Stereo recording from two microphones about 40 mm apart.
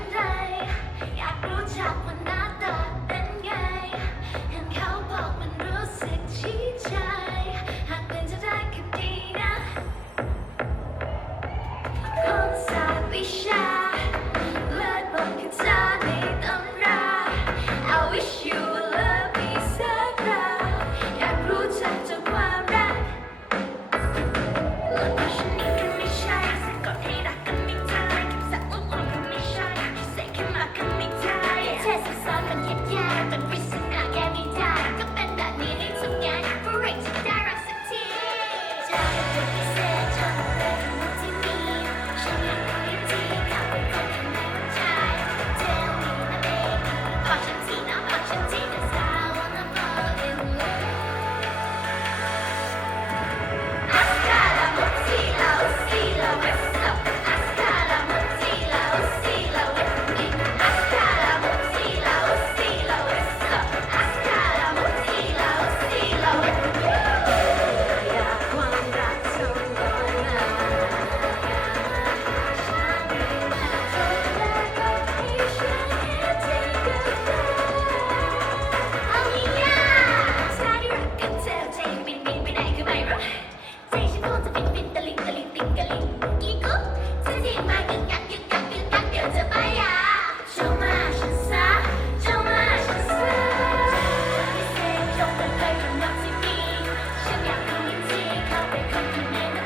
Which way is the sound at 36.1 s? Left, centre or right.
Left.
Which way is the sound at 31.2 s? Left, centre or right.
Left.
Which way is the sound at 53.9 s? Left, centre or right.
Centre.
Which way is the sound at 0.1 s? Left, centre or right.
Left.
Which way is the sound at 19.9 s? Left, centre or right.
Left.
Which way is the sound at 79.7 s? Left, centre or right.
Left.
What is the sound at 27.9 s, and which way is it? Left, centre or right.
Music, left.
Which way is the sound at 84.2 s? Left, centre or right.
Left.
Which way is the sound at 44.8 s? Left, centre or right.
Left.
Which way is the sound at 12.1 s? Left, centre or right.
Centre.